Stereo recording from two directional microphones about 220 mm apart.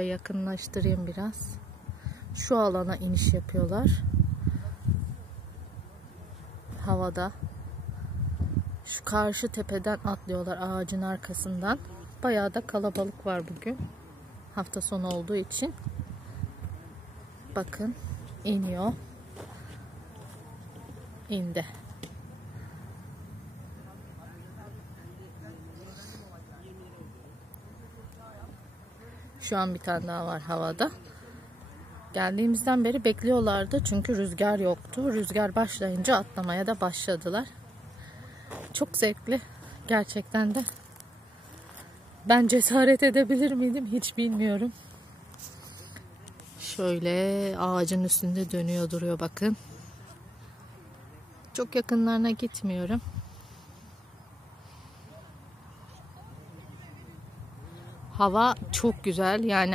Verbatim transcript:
Yakınlaştırayım biraz. Şu alana iniş yapıyorlar. Havada. Şu karşı tepeden atlıyorlar ağacın arkasından. Bayağı da kalabalık var bugün. Hafta sonu olduğu için. Bakın iniyor. İndi. Şu an bir tane daha var havada. Geldiğimizden beri bekliyorlardı çünkü rüzgar yoktu. Rüzgar başlayınca atlamaya da başladılar. Çok zevkli. Gerçekten de. Ben cesaret edebilir miydim hiç bilmiyorum. Şöyle ağacın üstünde dönüyor duruyor bakın. Çok yakınlarına gitmiyorum. Hava çok güzel. Yani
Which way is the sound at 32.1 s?
20° right (ahead or behind).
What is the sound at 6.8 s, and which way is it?
Speech, 20° right (ahead or behind).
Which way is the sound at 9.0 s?
20° right (ahead or behind).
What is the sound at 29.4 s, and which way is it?
Speech, 20° right (ahead or behind).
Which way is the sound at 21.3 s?
20° right (ahead or behind).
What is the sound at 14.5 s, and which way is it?
Speech, 20° right (ahead or behind).